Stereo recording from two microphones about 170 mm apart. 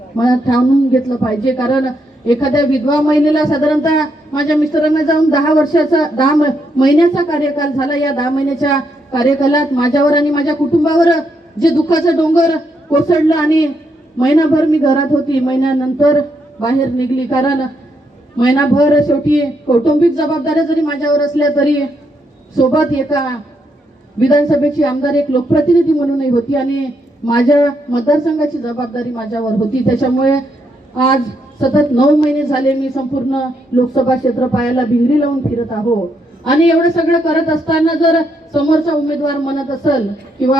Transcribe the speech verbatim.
मला ठाणून घेतलं पाहिजे, कारण एखाद्या विधवा महिलेला साधारणतः माझ्या मिस्टरांना जाऊन दहा वर्षाचा दहा महिन्याचा कार्यकाल झाला. या दहा महिन्याच्या कार्यकालात माझ्यावर आणि माझ्या कुटुंबावर जे दुःखाचं डोंगर कोसळलं आणि महिनाभर मी घरात होती, महिन्यानंतर बाहेर निघली. कारण महिनाभर शेवटी कौटुंबिक जबाबदाऱ्या जरी माझ्यावर असल्या तरी सोबत एका विधानसभेची आमदार एक लोकप्रतिनिधी म्हणूनही होती आणि माझ्या मतदारसंघाची जबाबदारी माझ्यावर होती. त्याच्यामुळे आज सतत नऊ महिने झाले मी संपूर्ण लोकसभा क्षेत्र पायाला भिंगरी लावून फिरत आहो. आणि एवढं सगळं करत असताना जर समोरचा उमेदवार म्हणत असेल किंवा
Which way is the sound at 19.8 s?
25° left (ahead or behind).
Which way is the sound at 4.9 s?
25° left (ahead or behind).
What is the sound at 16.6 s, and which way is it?
A woman's voice, 20° left (ahead or behind).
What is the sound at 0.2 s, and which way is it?
A woman's voice, 25° left (ahead or behind).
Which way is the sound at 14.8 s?
25° left (ahead or behind).